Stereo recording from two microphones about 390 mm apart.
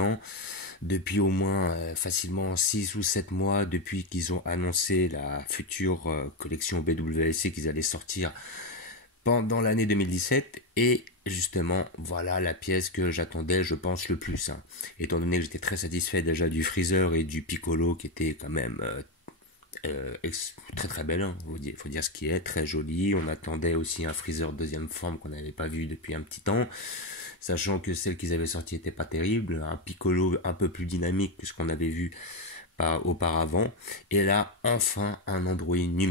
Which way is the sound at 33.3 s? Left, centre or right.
Left.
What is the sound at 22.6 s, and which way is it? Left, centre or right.
Speech, left.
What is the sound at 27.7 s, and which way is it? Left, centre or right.
Speech, left.